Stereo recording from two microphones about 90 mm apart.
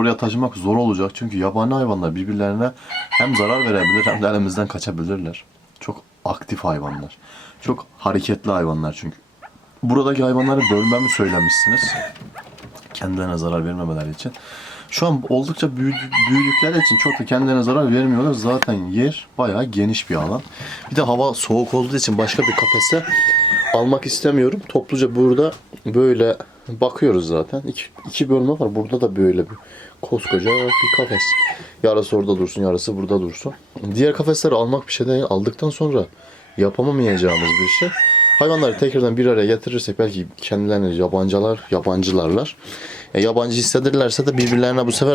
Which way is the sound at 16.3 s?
10° left (ahead or behind).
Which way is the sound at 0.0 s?
15° left (ahead or behind).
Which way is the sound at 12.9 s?
10° left (ahead or behind).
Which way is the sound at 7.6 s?
5° left (ahead or behind).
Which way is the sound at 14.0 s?
Centre (ahead or behind).